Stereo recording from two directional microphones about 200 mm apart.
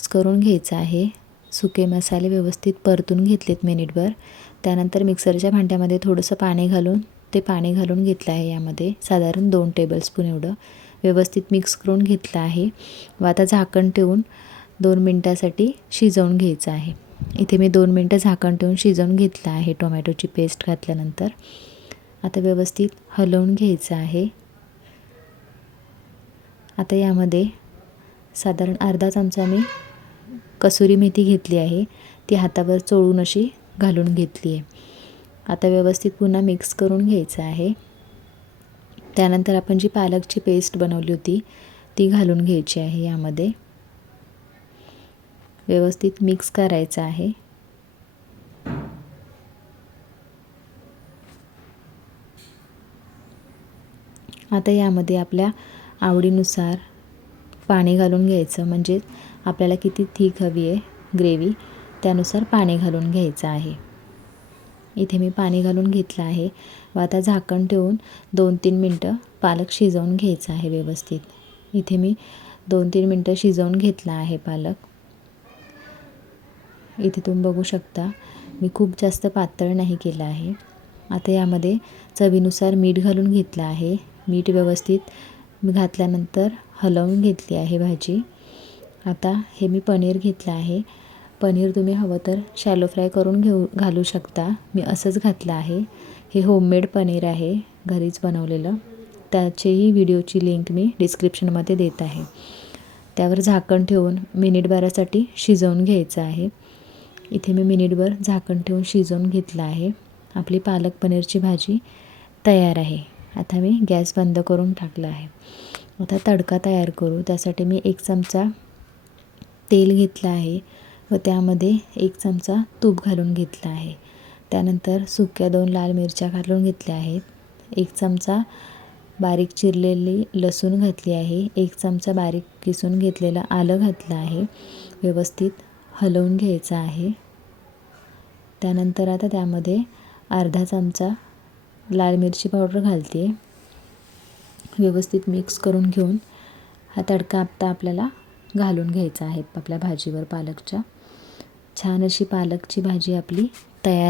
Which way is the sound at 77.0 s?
30° left (ahead or behind).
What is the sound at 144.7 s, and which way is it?
Speech, 25° left (ahead or behind).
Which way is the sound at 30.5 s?
40° left (ahead or behind).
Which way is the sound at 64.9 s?
35° left (ahead or behind).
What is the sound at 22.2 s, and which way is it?
A woman's voice, 35° left (ahead or behind).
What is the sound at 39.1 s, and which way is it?
A woman's voice, 40° left (ahead or behind).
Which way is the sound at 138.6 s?
30° left (ahead or behind).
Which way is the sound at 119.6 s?
40° left (ahead or behind).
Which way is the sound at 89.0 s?
35° left (ahead or behind).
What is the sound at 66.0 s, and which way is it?
A woman's voice, 35° left (ahead or behind).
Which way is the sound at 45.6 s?
40° left (ahead or behind).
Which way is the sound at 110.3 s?
35° left (ahead or behind).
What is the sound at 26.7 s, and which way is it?
A woman's voice, 40° left (ahead or behind).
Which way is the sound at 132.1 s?
35° left (ahead or behind).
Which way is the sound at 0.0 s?
40° left (ahead or behind).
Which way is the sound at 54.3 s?
35° left (ahead or behind).